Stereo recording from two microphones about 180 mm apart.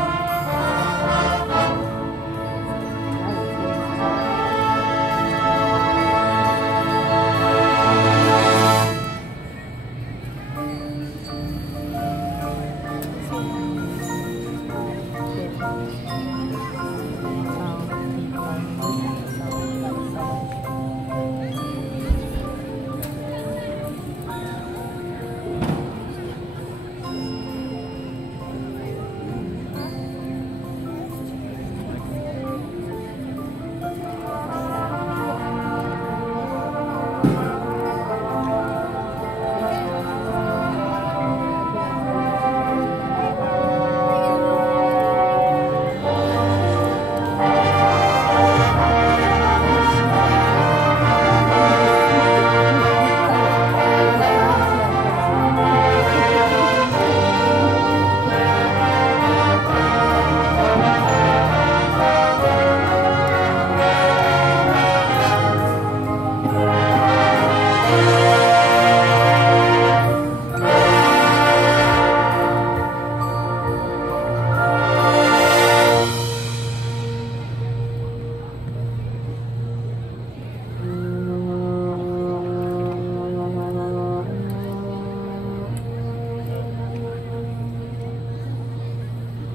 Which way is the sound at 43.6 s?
20° right (ahead or behind).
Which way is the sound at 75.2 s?
30° right (ahead or behind).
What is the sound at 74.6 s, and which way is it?
Music, 10° right (ahead or behind).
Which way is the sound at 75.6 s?
10° right (ahead or behind).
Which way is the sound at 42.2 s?
15° right (ahead or behind).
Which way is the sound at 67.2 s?
Centre (ahead or behind).